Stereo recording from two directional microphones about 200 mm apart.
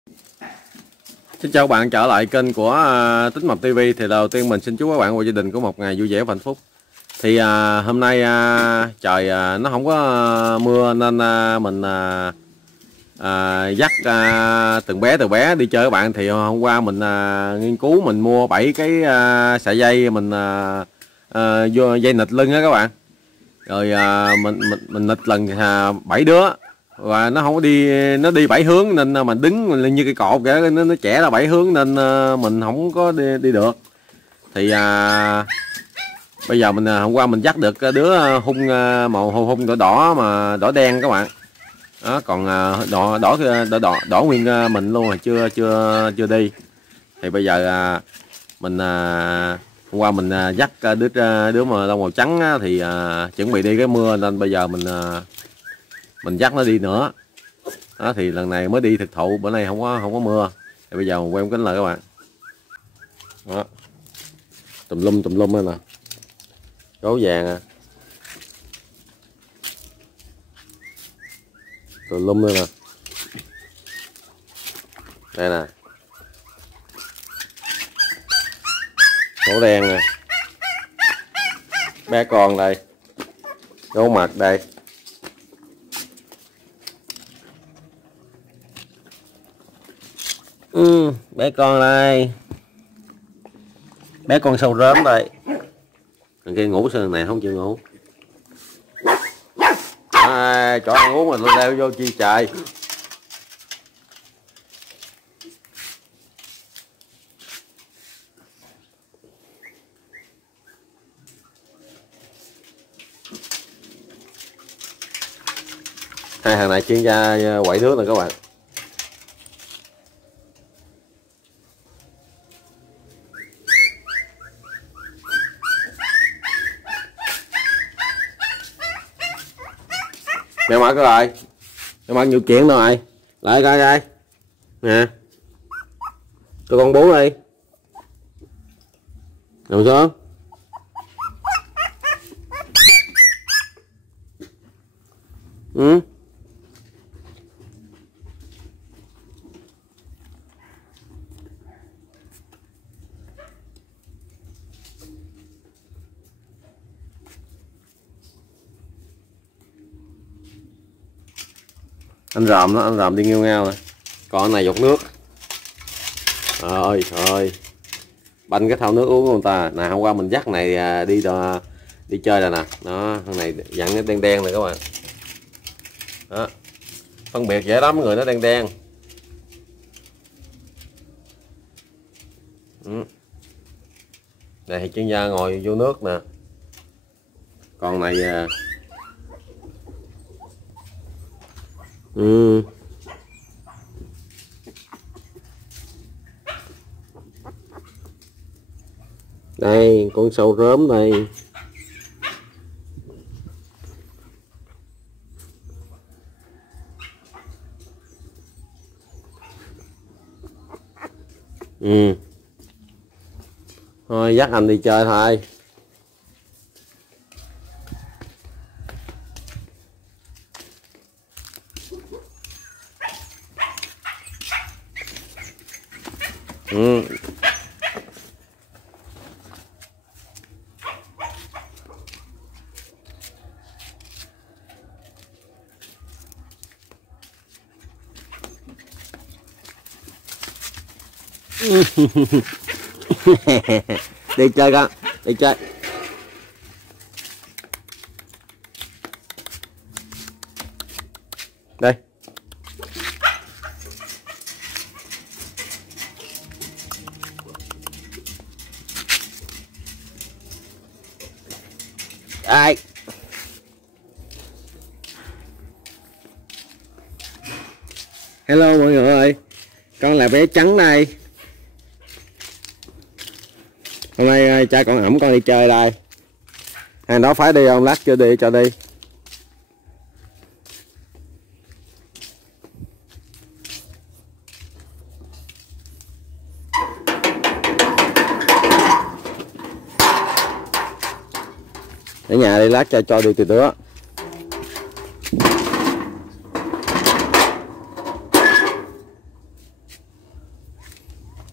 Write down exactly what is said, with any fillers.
Xin chào các bạn trở lại kênh của uh, Tính Mập ti vi. Thì đầu tiên mình xin chúc các bạn và gia đình có một ngày vui vẻ và hạnh phúc. Thì uh, hôm nay uh, trời uh, nó không có uh, mưa nên uh, mình uh, uh, dắt uh, từng bé từng bé đi chơi các bạn. Thì hôm qua mình uh, nghiên cứu mình mua bảy cái uh, sợi dây mình uh, uh, vô dây nịt lưng á các bạn. Rồi uh, mình mình mình nịt lần uh, bảy đứa. Và nó không có đi, nó đi bảy hướng nên mình đứng như cái cột kìa, nó nó chẻ ra bảy hướng nên mình không có đi, đi được. Thì à, bây giờ mình hôm qua mình dắt được đứa hung màu hung đỏ đỏ mà đỏ đen các bạn. Đó, còn đỏ đỏ đỏ đỏ, đỏ nguyên mình luôn rồi, chưa chưa chưa đi. Thì bây giờ à, mình à, hôm qua mình dắt đứa đứa mà lông màu trắng á, thì à, chuẩn bị đi cái mưa nên bây giờ mình à, mình dắt nó đi nữa. Đó, thì lần này mới đi thực thụ, bữa nay không có không có mưa. Thì bây giờ mình quay ống kính lại các bạn. Đó, tùm lum tùm lum đây nè, gấu vàng à, tùm lum đây nè, đây nè, gấu đen nè, bé con đây, gấu mặt đây. Ừ, bé con đây, bé con sâu rớm đây. Thằng kia ngủ sườn này không chịu ngủ. À, cho ăn uống mà tôi leo vô chi trời. Hai thằng này chuyên gia quậy nước nè các bạn. Mẹ mở cái rồi, mẹ mở nhiều chuyện rồi, lại coi coi nè, tôi con bú đi, nằm xuống, ừ, Anh ròm đó, anh ròm đi nghêu ngao này. Còn này giọt nước. Trời ơi, banh cái thau nước uống của người ta. Nè hôm qua mình dắt này đi đò, đi chơi rồi nè. Đó, thằng này dặn cái đen đen này các bạn. Đó. Phân biệt dễ lắm, người nó đen đen. Ừ. Này thì chuyên gia ngồi vô nước nè. Còn này ừ. Đây con sâu rớm đây. Ừ. Thôi dắt anh đi chơi thôi. Ừ. Đi chơi con, đi chơi. Đây. Ai. Hello mọi người ơi. Con là bé trắng đây. Hôm nay cha con ẩm con đi chơi đây. Hàng đó phải đi không? Lát chưa đi cho đi. Ở nhà đi lát cho cho đi từ đó.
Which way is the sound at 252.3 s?
5° right (ahead or behind).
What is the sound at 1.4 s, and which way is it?
Speech, centre (ahead or behind).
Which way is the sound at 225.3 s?
55° right (ahead or behind).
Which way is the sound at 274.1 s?
45° right (ahead or behind).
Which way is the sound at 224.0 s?
55° right (ahead or behind).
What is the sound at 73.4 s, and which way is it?
Bird flight, 15° right (ahead or behind).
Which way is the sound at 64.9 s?
Centre (ahead or behind).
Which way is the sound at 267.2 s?
Centre (ahead or behind).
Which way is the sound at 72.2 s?
15° right (ahead or behind).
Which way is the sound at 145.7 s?
15° right (ahead or behind).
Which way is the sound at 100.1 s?
Centre (ahead or behind).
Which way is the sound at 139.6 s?
20° right (ahead or behind).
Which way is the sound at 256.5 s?
20° right (ahead or behind).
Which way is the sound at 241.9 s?
35° right (ahead or behind).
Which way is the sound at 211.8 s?
35° right (ahead or behind).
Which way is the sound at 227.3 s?
45° right (ahead or behind).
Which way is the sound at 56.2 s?
Centre (ahead or behind).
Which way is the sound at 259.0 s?
Centre (ahead or behind).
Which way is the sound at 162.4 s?
10° right (ahead or behind).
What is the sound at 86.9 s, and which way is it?
Typewriter, 45° left (ahead or behind).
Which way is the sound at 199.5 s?
25° right (ahead or behind).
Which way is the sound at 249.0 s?
5° right (ahead or behind).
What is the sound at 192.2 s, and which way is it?
Speech, 5° right (ahead or behind).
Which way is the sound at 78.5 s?
10° right (ahead or behind).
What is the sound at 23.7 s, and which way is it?
Speech, centre (ahead or behind).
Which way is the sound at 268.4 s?
60° right (ahead or behind).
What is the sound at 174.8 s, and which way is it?
Typewriter, 45° right (ahead or behind).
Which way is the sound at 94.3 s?
5° left (ahead or behind).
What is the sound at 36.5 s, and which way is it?
Speech, 5° right (ahead or behind).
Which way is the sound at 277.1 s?
15° right (ahead or behind).